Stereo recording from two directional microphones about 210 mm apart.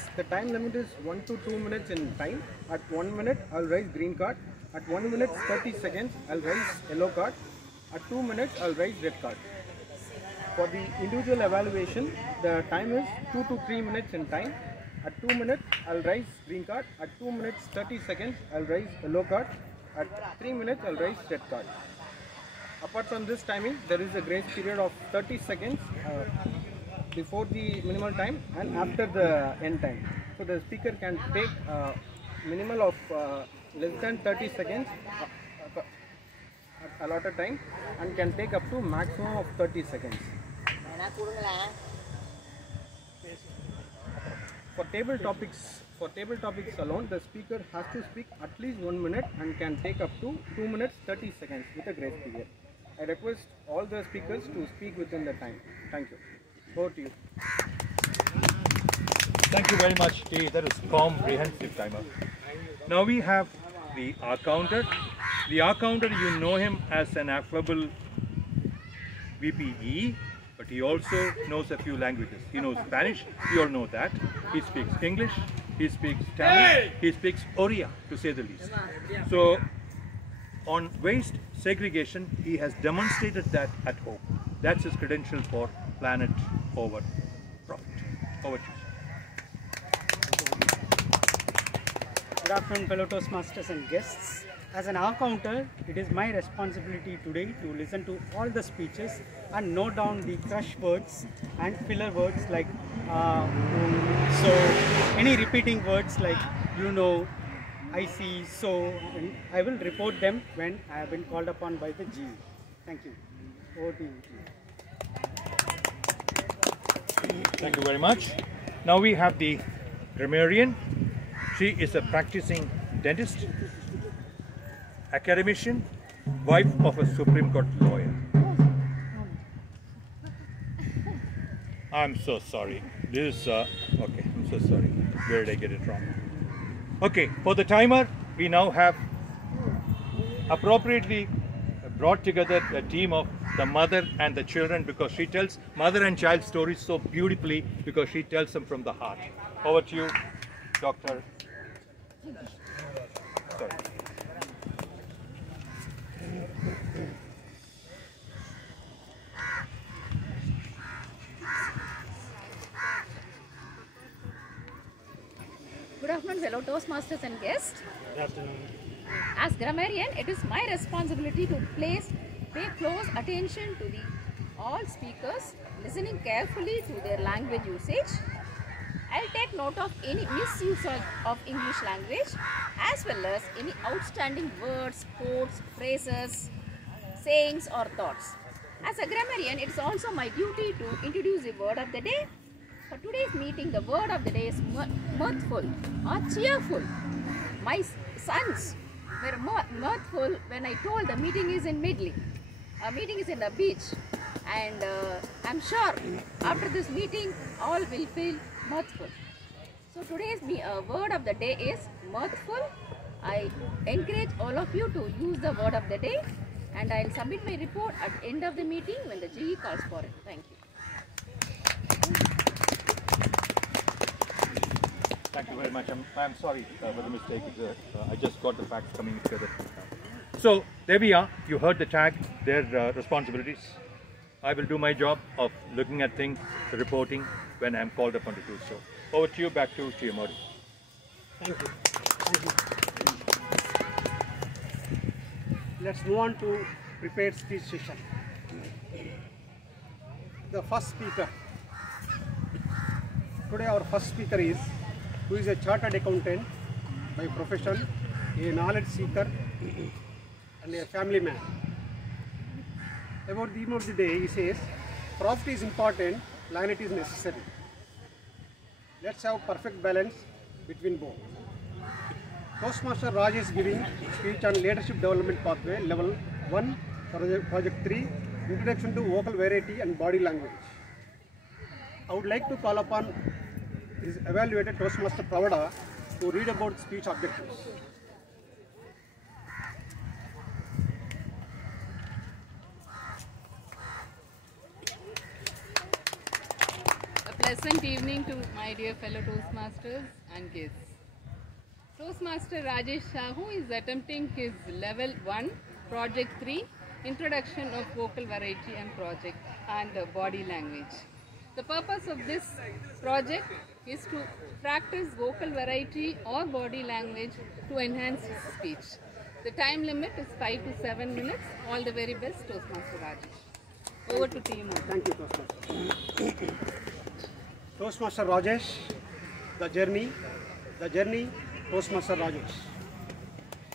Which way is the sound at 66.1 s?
5° left (ahead or behind).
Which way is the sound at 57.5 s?
30° left (ahead or behind).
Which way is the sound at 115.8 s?
40° left (ahead or behind).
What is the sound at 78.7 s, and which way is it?
Speech, 50° right (ahead or behind).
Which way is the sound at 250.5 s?
Centre (ahead or behind).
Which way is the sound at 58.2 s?
40° left (ahead or behind).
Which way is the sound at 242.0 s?
40° left (ahead or behind).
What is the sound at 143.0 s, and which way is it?
Speech, 5° right (ahead or behind).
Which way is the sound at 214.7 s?
Centre (ahead or behind).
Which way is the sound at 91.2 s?
50° right (ahead or behind).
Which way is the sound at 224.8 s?
30° left (ahead or behind).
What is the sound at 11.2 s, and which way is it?
Speech, 5° right (ahead or behind).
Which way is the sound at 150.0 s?
50° right (ahead or behind).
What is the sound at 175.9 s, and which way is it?
Speech, centre (ahead or behind).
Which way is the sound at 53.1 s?
5° right (ahead or behind).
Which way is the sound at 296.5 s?
30° left (ahead or behind).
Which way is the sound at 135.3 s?
Centre (ahead or behind).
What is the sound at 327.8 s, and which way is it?
A woman's voice, 5° right (ahead or behind).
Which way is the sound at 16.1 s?
10° right (ahead or behind).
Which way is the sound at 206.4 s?
20° right (ahead or behind).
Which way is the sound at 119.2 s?
5° left (ahead or behind).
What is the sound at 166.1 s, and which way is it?
Speech, centre (ahead or behind).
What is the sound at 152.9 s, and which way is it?
Crow, 30° left (ahead or behind).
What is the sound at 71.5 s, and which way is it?
Speech, 5° left (ahead or behind).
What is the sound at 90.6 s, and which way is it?
Run, 50° right (ahead or behind).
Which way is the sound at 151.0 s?
50° right (ahead or behind).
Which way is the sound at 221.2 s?
45° left (ahead or behind).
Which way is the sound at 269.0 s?
5° left (ahead or behind).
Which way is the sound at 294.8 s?
50° right (ahead or behind).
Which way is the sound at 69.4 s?
5° left (ahead or behind).